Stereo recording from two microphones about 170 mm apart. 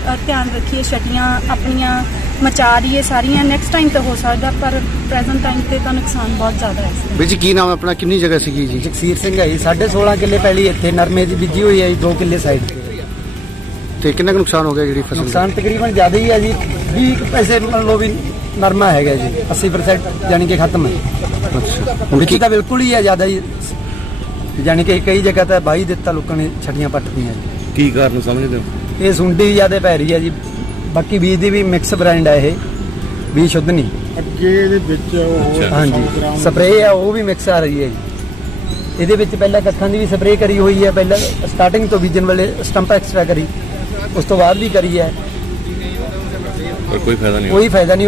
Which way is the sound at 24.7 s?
10° left (ahead or behind).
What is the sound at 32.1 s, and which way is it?
Speech, 10° left (ahead or behind).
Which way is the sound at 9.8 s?
10° left (ahead or behind).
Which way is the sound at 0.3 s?
15° left (ahead or behind).